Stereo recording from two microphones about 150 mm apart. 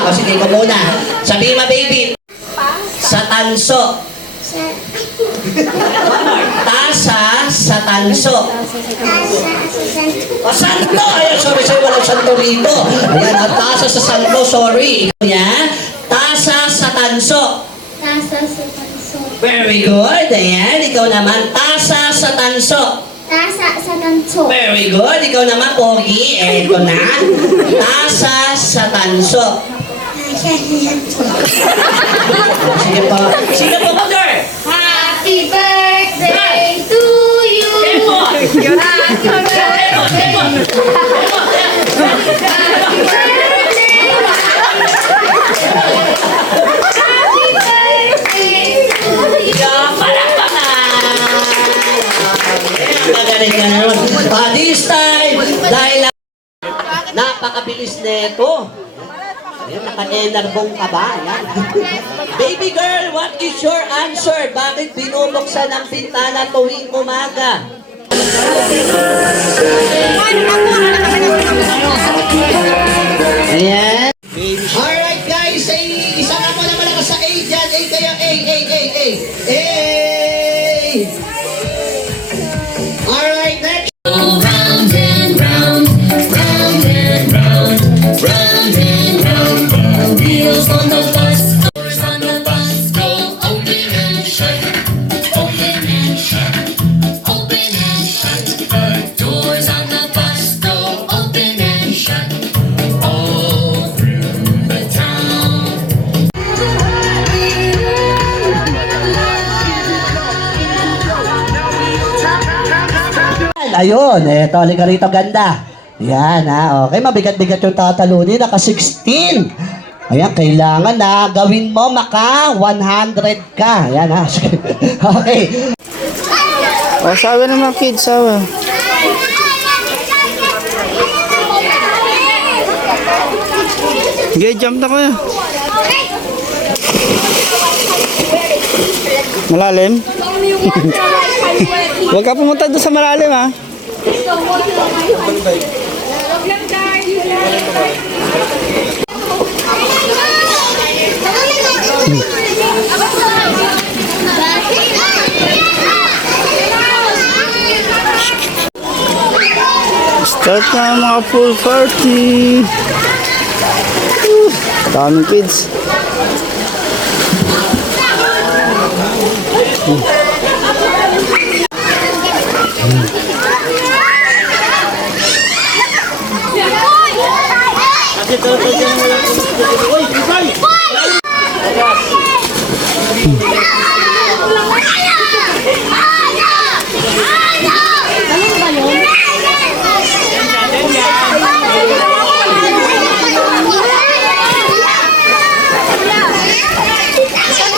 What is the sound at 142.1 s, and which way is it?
Speech, 45° left (ahead or behind).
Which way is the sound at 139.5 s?
40° left (ahead or behind).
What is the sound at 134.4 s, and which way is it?
Speech, 65° right (ahead or behind).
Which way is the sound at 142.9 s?
55° left (ahead or behind).